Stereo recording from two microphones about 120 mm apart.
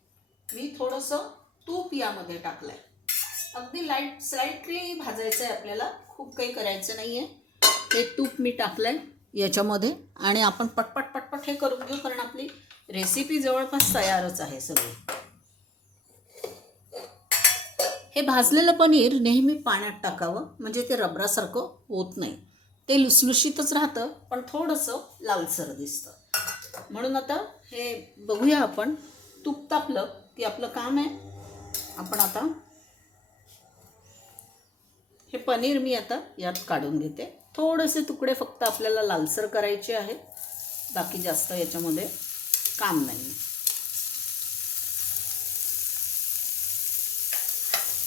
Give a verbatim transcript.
मी थोडंसं तूप यामध्ये टाकलंय. अगदी लाईट स्लाइटली भाजायचं आहे आपल्याला, खूप काही करायचं नाही आहे. हे तूप मी टाकलंय याच्यामध्ये आणि आपण पटपट पटपट हे करून घेऊ, कारण आपली रेसिपी जवळपास तयारच आहे सगळी. हे भाजलेलं पनीर नेहमी पाण्यात टाकावं, म्हणजे ते रबरासारखं होत नाही. ते लुसलुशीतच राहतं पण थोडंसं लालसर दिसतं. म्हणून आता हे बघूया आपण. तूप तापलं की आपलं काम आहे. आपण आता हे पनीर मी आता यात काढून घेते. थोडेसे तुकडे फक्त आपल्याला लालसर करायचे आहेत, बाकी जास्त याच्यामध्ये काम नाही.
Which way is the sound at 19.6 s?
25° right (ahead or behind).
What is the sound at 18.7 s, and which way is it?
Speech, 50° right (ahead or behind).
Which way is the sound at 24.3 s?
Centre (ahead or behind).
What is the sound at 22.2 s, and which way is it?
A woman's voice, 40° right (ahead or behind).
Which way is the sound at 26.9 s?
5° left (ahead or behind).